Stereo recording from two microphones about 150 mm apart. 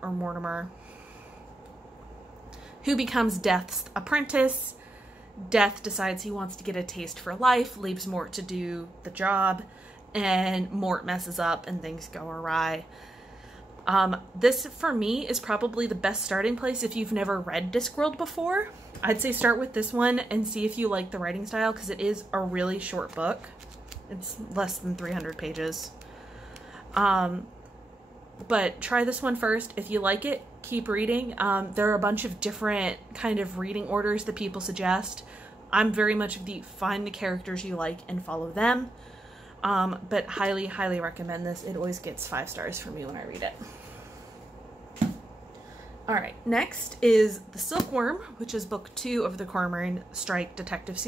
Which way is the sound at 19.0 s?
15° right (ahead or behind).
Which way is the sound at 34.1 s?
5° right (ahead or behind).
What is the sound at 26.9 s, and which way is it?
Speech, 5° right (ahead or behind).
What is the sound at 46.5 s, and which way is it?
Speech, 5° left (ahead or behind).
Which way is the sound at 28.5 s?
5° right (ahead or behind).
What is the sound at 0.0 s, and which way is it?
Speech, 5° right (ahead or behind).